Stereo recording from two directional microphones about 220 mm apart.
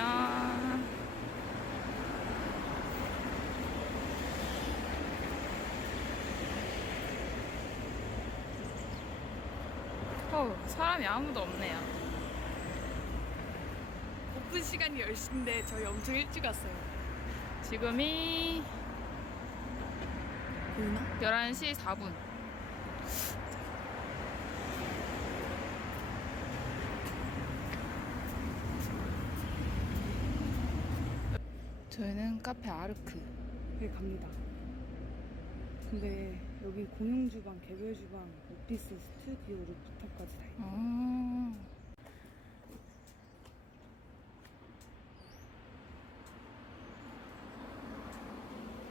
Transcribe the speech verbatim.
어, 사람이 아무도 없네요. 오픈 시간이 열 시인데 저희 엄청 일찍 왔어요. 지금이 열한 시 사 분. 저희는 카페 아르크에 갑니다. 근데 여기 공용주방, 개별주방, 오피스, 스튜디오, 루프탑까지 다 있어요. 아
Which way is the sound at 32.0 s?
15° right (ahead or behind).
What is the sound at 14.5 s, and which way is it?
Speech, 25° right (ahead or behind).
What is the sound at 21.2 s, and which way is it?
Speech, centre (ahead or behind).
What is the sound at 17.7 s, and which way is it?
Speech, 5° right (ahead or behind).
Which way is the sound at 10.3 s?
5° right (ahead or behind).